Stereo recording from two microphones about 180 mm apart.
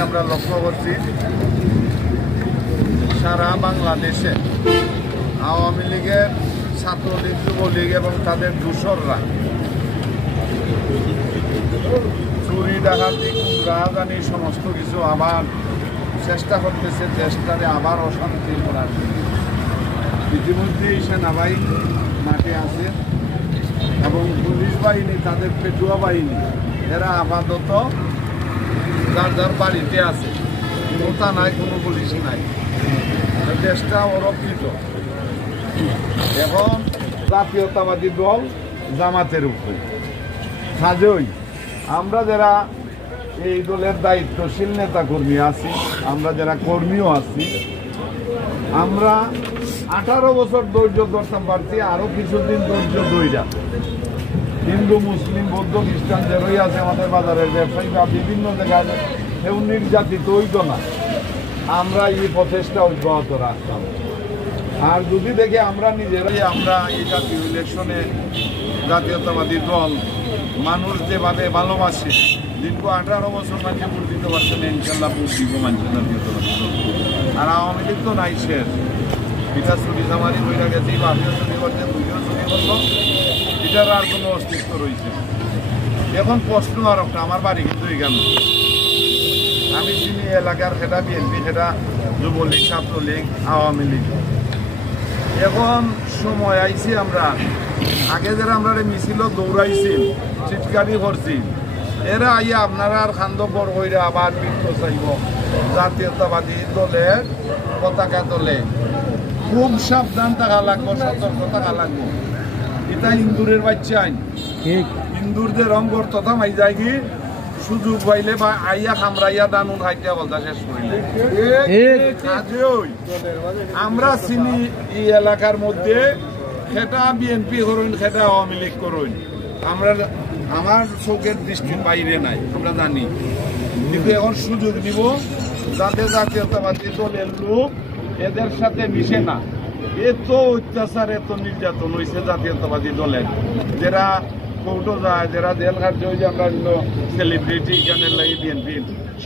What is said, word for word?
আমরা লক্ষ্য করছি সারা বাংলাদেশে আওয়ামী লীগের ছাত্রলীগ, যুবলীগ এবং তাদের দূষররা চুরি, ডাকাতি, রাজধানী সমস্ত কিছু আবার চেষ্টা করতেছে দেশটারে আবার অশান্তি করার জন্য। ইতিমধ্যেই সেনাবাহিনী মাঠে আছে এবং পুলিশ বাহিনী, তাদের পেটুয়া বাহিনী, এরা আপাতত যার যার বাড়িতে আছে, মোতা নাই, কোনো পুলিশ নাই, দেশটা অরক্ষিত। এখন জাতীয়তাবাদী দল জামাতের উপরে কাজেই আমরা যারা এই দলের দায়িত্বশীল নেতা কর্মী আছি, আমরা যারা কর্মীও আছি, আমরা আঠারো বছর ধৈর্য ধরতে পারছি, আরো কিছুদিন ধৈর্য ধৈর্য হিন্দু, মুসলিম, বৌদ্ধ, খ্রিস্টান যেরই আছে আমাদের বাজারের ব্যবসায়ী বা বিভিন্ন জায়গায় কেউ নির্যাতিত হইত না। আমরা এই প্রচেষ্টা অব্যাহত রাখতাম। আর যদি দেখে আমরা নিজেরাই আমরা এই জাতীয় ইলেকশনে জাতীয়তাবাদী দল মানুষ যেভাবে ভালোবাসে, দীর্ঘ আঠারো বছর মানুষে ভোট দিতে পারছেন, ইনশাল্লাহ ভোট দিব মানুষ জাতীয়তাবাদী দল। আর আওয়ামী লীগ তো নাই শেষ, পিঠা চুরি জামারি বইটা গেছে, বাপিও চুরি করছে, দুইও চুরি করলো, এটার আর কোনো অস্তিত্ব রয়েছে। এখন প্রশ্ন আর একটা, আমার বাড়ি কিন্তু এখানে আমি চিনি এলাকার, সেটা বিএনপি, সেটা যুবলীগ, ছাত্রলীগ, আওয়ামী লীগ। এখন সময় আইছি, আমরা আগে যারা আমরা মিছিল দৌড়াইছি, চিৎকারি করছি, এরা আইয়া আপনারা আর খান্দ বড় হইরা আবার বৃত্ত চাইব জাতীয়তাবাদী দলের পতাকা তোলে। খুব সাবধান থাকা লাগবো, সতর্ক থাকা লাগবো। এটা ইন্দুরের বাচ্চা আইন, ইন্দুরদের রং তথা মাই যায় কি সুযোগ পাইলে বা আইয়া খামরাইয়া দান উঠাইয়া বলতা শেষ করিলে। আমরা চিনি এই এলাকার মধ্যে সেটা বিএনপি করুন, সেটা আওয়ামী লীগ করুন, আমরা আমার চোখের দৃষ্টির বাইরে নাই, আমরা জানি। কিন্তু এখন সুযোগ নিব যাতে জাতীয়তাবাদী দলের লোক এদের সাথে মিশে না। এত অত্যাচার, এত নির্যাতন হয়েছে জাতীয়তাবাদী দলের, যারা কোর্টও যায়, যারা জেল খাট, আমরা সেলিব্রিটি এখানে লাগে বিএনপি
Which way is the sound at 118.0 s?
15° right (ahead or behind).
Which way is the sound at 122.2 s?
5° left (ahead or behind).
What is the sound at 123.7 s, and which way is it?
Speech, 15° left (ahead or behind).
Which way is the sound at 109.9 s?
30° right (ahead or behind).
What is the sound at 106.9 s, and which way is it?
A man's voice, 20° right (ahead or behind).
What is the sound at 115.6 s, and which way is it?
A man's voice, 20° right (ahead or behind).